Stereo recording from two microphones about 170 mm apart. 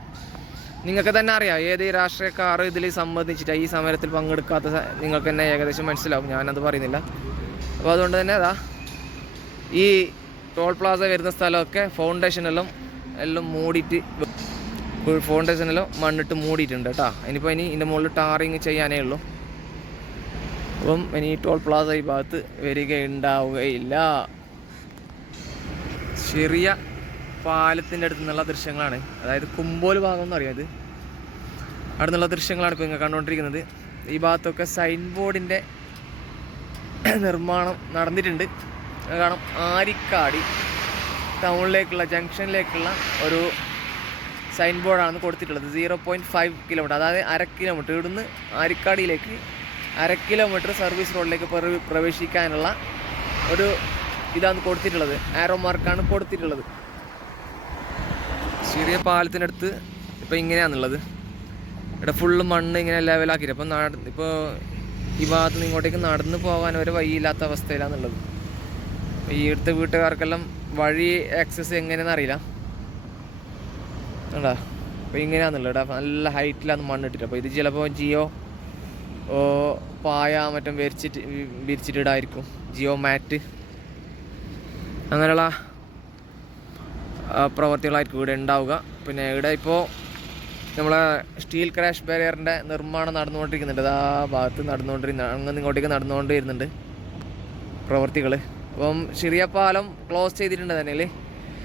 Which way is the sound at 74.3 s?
10° right (ahead or behind).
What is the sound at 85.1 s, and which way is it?
Speech, 5° left (ahead or behind).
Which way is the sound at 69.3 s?
Centre (ahead or behind).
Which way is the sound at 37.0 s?
5° right (ahead or behind).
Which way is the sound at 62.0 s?
5° left (ahead or behind).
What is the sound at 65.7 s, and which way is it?
Speech, 20° right (ahead or behind).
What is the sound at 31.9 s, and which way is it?
A man's voice, 10° right (ahead or behind).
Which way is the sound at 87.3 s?
Centre (ahead or behind).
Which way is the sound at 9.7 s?
Centre (ahead or behind).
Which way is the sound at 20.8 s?
10° right (ahead or behind).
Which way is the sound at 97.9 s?
10° right (ahead or behind).